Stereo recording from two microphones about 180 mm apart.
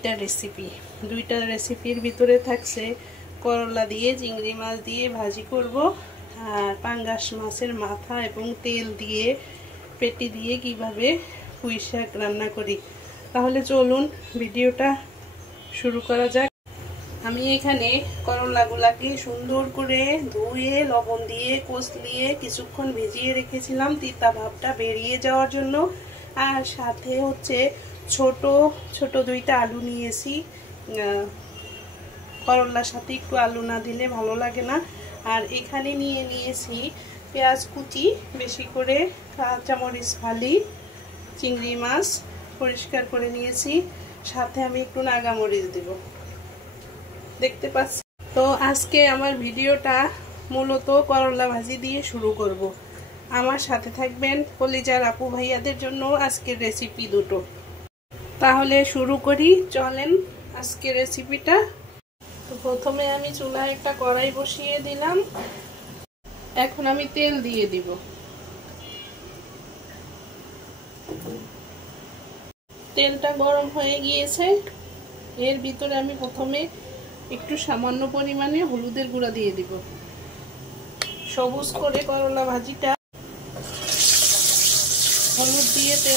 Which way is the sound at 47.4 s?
15° left (ahead or behind).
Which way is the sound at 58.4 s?
15° left (ahead or behind).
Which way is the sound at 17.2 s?
15° left (ahead or behind).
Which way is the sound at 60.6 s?
25° left (ahead or behind).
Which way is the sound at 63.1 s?
20° right (ahead or behind).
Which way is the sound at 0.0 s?
5° left (ahead or behind).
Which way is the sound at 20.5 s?
15° left (ahead or behind).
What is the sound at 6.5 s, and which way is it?
Speech, 10° left (ahead or behind).